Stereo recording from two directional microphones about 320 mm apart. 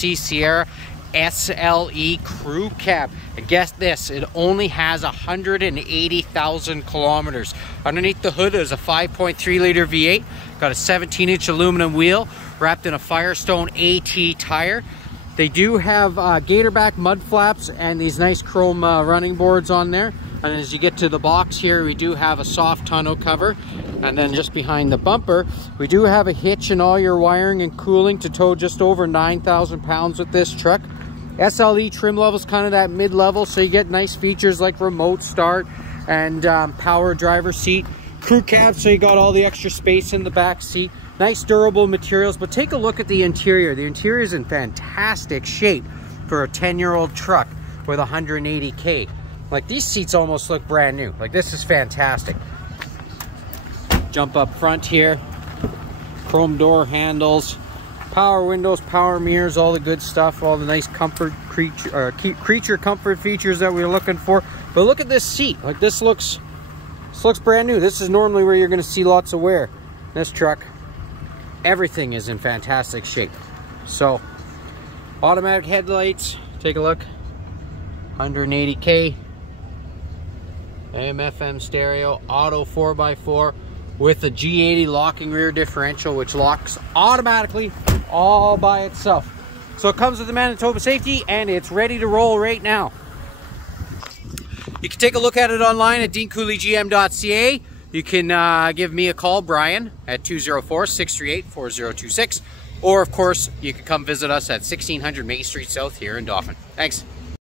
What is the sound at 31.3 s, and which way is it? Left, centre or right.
Speech, centre.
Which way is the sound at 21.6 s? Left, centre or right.
Centre.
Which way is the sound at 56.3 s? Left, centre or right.
Centre.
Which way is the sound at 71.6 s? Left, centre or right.
Centre.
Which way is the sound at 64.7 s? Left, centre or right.
Centre.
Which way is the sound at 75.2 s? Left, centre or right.
Centre.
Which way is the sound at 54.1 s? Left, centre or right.
Centre.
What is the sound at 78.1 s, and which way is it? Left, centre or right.
Speech, centre.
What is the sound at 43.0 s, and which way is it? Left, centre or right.
Speech, centre.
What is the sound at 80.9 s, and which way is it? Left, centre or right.
Speech, centre.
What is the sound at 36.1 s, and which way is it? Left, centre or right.
Speech, centre.